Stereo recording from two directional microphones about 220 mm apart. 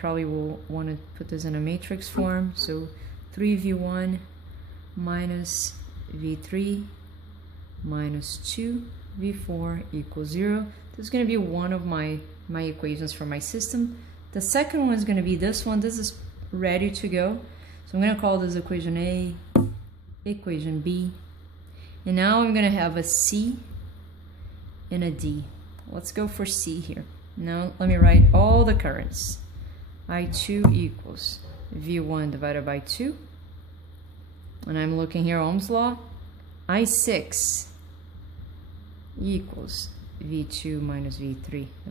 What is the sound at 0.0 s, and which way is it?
Speech, 45° right (ahead or behind).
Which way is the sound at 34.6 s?
50° right (ahead or behind).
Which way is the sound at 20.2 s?
50° right (ahead or behind).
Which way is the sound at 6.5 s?
50° right (ahead or behind).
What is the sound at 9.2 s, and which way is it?
Speech, 45° right (ahead or behind).